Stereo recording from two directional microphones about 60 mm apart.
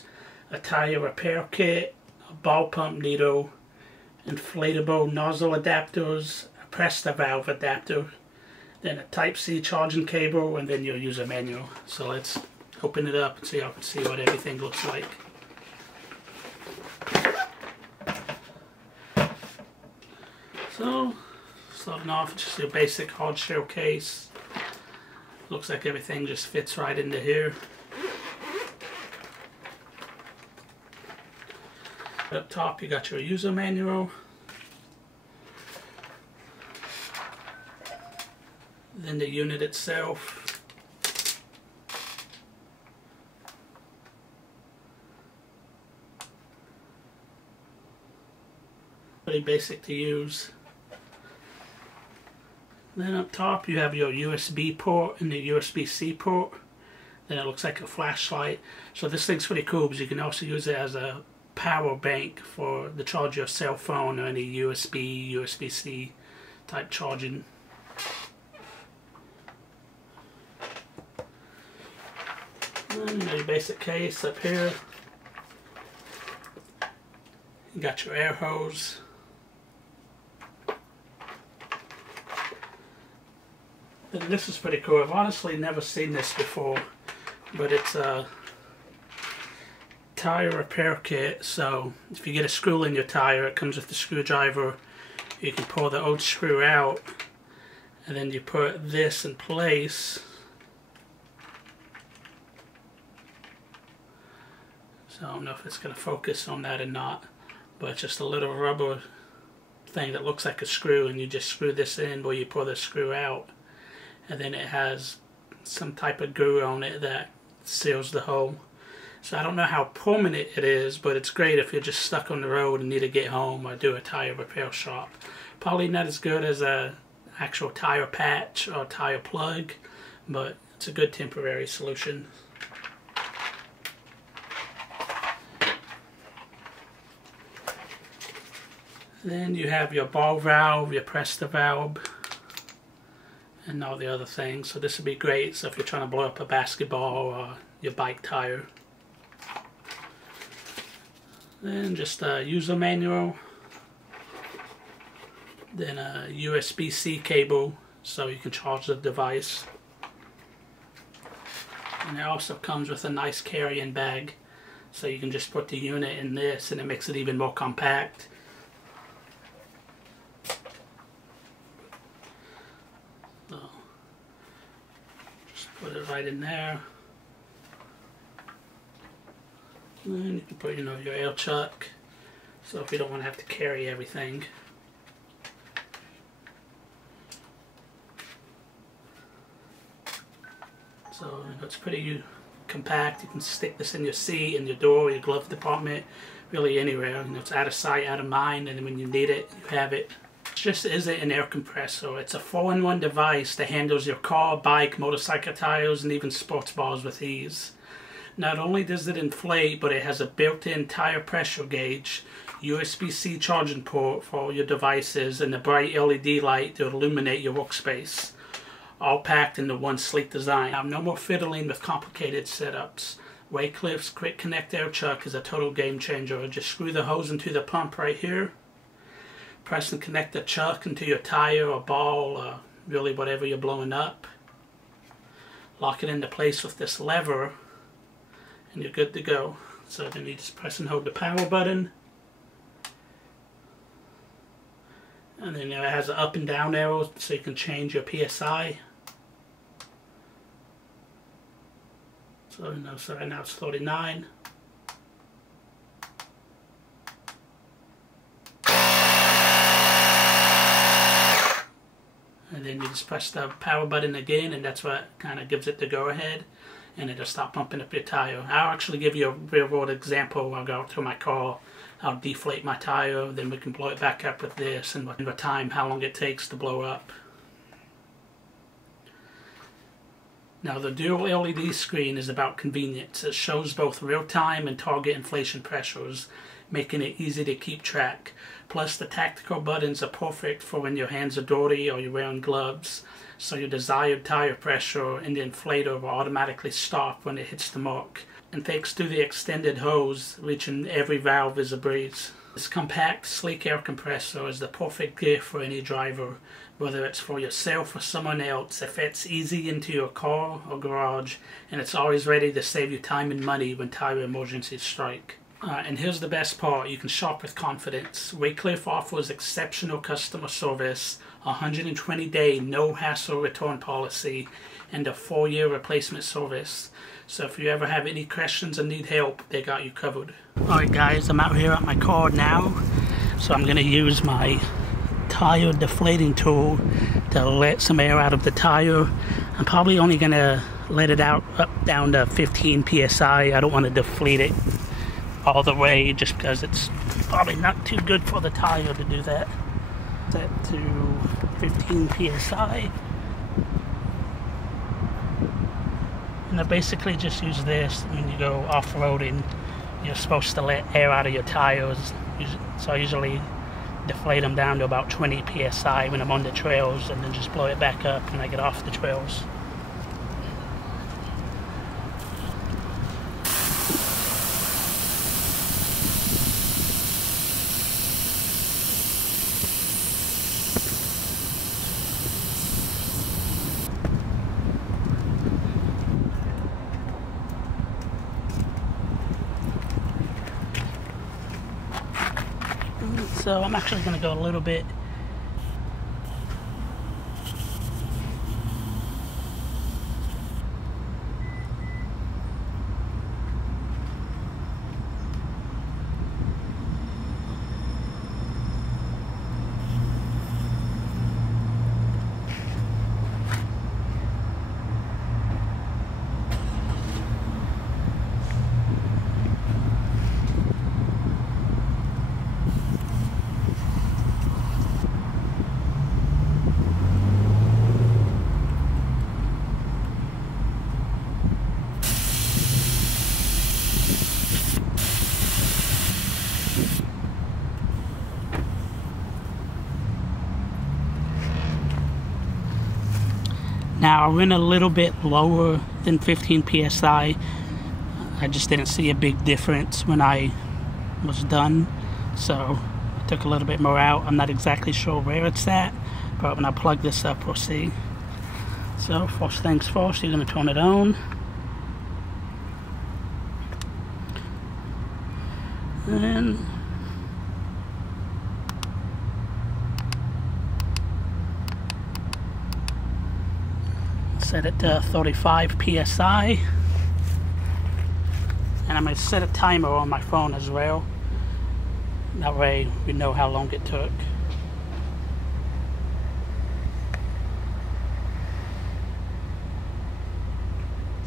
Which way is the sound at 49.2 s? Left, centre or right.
Centre.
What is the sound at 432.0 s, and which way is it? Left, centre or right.
Steam, centre.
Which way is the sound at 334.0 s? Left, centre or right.
Left.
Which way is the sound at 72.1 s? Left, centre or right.
Centre.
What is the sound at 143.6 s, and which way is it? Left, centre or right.
Speech, centre.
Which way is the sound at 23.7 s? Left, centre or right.
Centre.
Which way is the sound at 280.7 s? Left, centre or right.
Centre.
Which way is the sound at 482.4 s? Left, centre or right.
Left.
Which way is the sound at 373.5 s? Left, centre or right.
Centre.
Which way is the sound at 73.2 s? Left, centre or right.
Centre.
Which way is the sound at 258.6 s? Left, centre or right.
Centre.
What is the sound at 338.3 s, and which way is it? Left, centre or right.
Speech, left.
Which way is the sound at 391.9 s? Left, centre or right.
Left.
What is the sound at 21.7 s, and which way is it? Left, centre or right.
Speech, centre.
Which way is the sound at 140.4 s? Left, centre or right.
Centre.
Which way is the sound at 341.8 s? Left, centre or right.
Left.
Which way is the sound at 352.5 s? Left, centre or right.
Centre.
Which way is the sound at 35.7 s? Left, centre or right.
Centre.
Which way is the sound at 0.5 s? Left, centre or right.
Centre.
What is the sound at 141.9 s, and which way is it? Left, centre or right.
Crumpling, centre.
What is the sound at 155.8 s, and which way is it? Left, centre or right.
Speech, centre.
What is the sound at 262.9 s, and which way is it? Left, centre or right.
Speech, centre.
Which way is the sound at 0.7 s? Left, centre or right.
Centre.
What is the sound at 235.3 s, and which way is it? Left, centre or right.
Speech, centre.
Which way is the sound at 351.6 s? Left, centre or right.
Left.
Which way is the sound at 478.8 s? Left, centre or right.
Left.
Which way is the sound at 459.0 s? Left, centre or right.
Left.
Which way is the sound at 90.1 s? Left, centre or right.
Centre.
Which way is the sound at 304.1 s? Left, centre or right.
Centre.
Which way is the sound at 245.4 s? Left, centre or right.
Centre.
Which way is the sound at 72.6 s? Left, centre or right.
Centre.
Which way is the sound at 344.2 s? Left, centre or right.
Centre.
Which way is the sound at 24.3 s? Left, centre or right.
Centre.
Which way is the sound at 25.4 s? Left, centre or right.
Centre.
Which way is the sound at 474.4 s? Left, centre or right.
Left.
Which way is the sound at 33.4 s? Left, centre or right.
Centre.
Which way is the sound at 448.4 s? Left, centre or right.
Centre.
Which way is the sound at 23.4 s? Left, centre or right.
Centre.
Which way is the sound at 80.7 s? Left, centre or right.
Centre.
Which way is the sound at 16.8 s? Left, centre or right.
Centre.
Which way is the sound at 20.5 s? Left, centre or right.
Centre.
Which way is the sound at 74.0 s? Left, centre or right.
Left.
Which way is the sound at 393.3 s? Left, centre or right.
Left.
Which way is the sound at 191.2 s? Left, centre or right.
Centre.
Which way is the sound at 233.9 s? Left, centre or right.
Centre.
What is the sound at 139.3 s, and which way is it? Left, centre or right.
Speech, centre.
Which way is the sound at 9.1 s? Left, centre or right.
Centre.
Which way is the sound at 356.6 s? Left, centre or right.
Centre.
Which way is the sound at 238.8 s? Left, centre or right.
Centre.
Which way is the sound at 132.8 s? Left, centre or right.
Centre.